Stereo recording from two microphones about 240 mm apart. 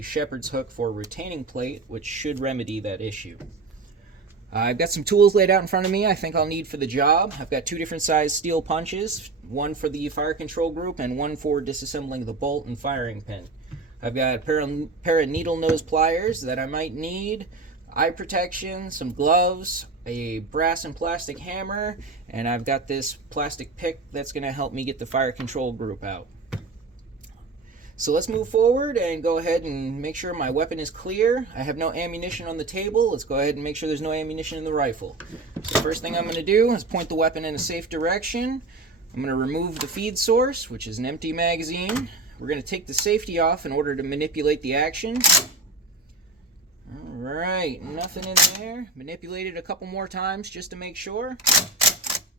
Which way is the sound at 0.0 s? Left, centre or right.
Right.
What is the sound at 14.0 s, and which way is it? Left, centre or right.
Speech, right.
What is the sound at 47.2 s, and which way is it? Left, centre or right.
Speech, right.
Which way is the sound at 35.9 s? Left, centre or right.
Right.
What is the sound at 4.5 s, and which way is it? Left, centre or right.
Speech, right.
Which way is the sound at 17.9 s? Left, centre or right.
Right.